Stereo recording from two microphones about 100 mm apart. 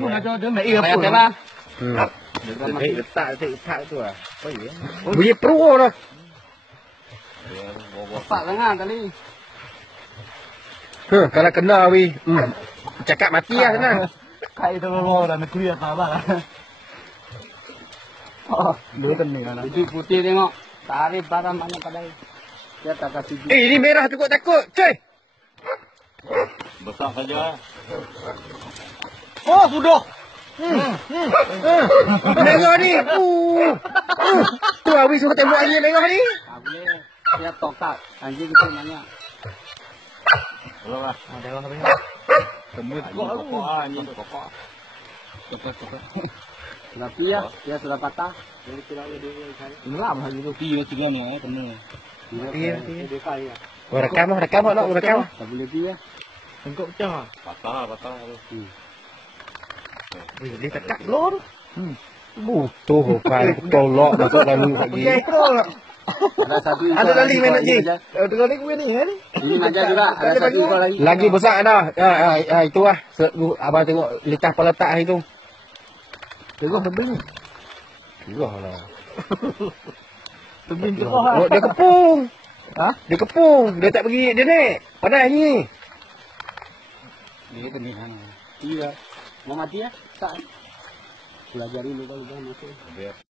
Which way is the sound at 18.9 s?
35° left (ahead or behind).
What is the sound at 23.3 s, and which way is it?
Speech, centre (ahead or behind).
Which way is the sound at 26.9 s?
Centre (ahead or behind).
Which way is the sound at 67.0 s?
Centre (ahead or behind).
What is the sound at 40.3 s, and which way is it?
Dog, centre (ahead or behind).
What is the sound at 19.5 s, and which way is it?
Speech, 5° left (ahead or behind).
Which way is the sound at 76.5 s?
Centre (ahead or behind).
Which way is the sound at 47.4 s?
Centre (ahead or behind).